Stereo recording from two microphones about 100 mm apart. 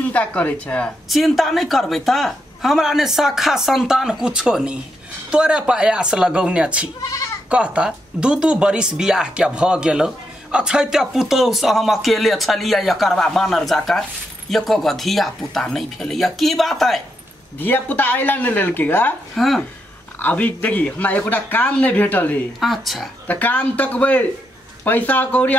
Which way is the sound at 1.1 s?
Centre (ahead or behind).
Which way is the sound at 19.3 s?
Centre (ahead or behind).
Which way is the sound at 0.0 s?
15° left (ahead or behind).